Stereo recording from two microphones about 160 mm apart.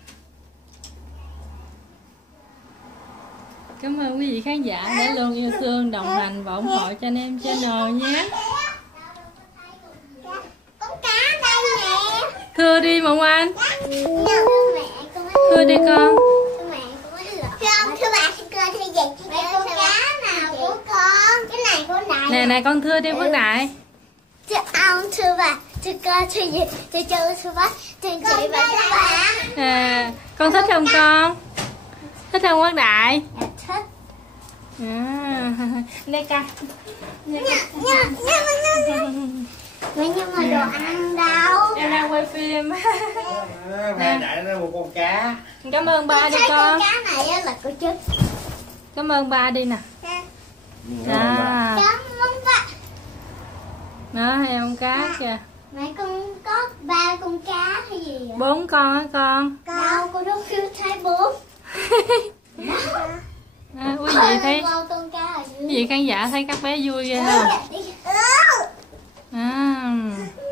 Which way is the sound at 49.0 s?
25° right (ahead or behind).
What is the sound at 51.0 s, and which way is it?
A child's voice, 15° right (ahead or behind).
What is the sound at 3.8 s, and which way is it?
A woman's voice, 65° right (ahead or behind).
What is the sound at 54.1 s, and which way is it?
Speech, 20° right (ahead or behind).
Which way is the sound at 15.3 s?
5° left (ahead or behind).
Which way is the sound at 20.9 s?
25° right (ahead or behind).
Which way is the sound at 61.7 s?
10° right (ahead or behind).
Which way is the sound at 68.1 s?
15° left (ahead or behind).